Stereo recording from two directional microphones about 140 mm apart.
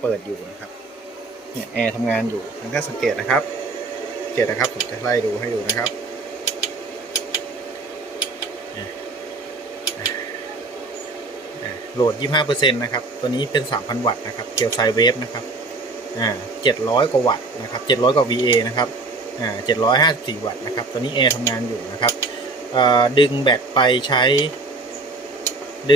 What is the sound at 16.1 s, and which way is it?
Speech, 30° left (ahead or behind).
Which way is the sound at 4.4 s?
20° left (ahead or behind).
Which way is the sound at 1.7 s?
10° left (ahead or behind).